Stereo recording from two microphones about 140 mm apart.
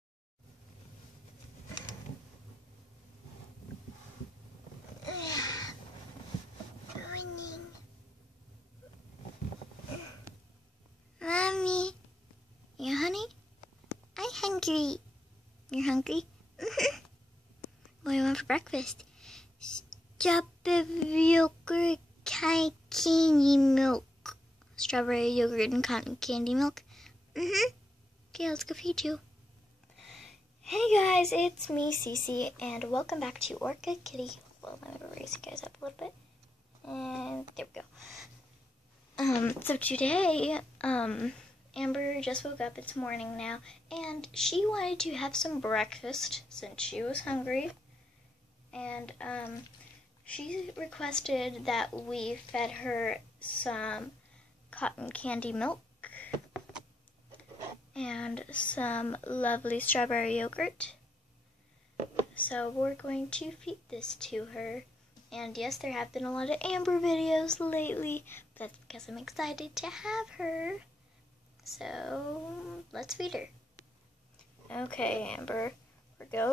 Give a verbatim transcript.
Mommy. You honey? I'm hungry. You're hungry? What do you want for breakfast? Strawberry yogurt, cotton candy milk. Strawberry yogurt and cotton candy milk? Mm-hmm. Okay, let's go feed you. Hey guys, it's me, Cece, and welcome back to Orca Kitty. Well, I'm going to raise you guys up a little bit. And there we go. Um, so today, um, Amber just woke up. It's morning now, and she wanted to have some breakfast since she was hungry. And, um, she requested that we fed her some cotton candy milk and some lovely strawberry yogurt. So we're going to feed this to her. And yes, there have been a lot of Amber videos lately, but that's because I'm excited to have her. So let's feed her. Okay, Amber, we're going.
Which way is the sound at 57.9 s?
5° left (ahead or behind).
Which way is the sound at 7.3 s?
25° left (ahead or behind).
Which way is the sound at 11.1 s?
5° left (ahead or behind).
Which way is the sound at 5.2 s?
25° left (ahead or behind).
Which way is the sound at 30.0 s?
5° left (ahead or behind).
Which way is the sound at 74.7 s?
10° left (ahead or behind).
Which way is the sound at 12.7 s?
Centre (ahead or behind).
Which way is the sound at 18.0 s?
5° left (ahead or behind).